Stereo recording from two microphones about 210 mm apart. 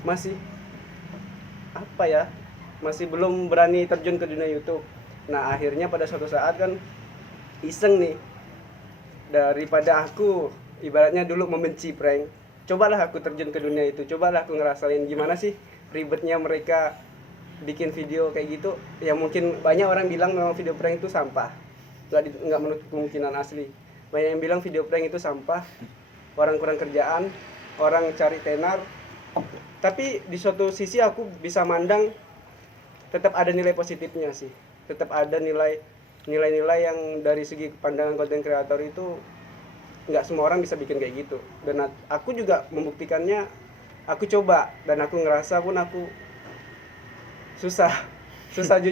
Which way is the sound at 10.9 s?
35° left (ahead or behind).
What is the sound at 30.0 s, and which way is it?
Speech, 35° left (ahead or behind).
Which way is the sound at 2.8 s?
30° left (ahead or behind).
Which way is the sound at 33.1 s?
35° left (ahead or behind).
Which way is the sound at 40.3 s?
30° left (ahead or behind).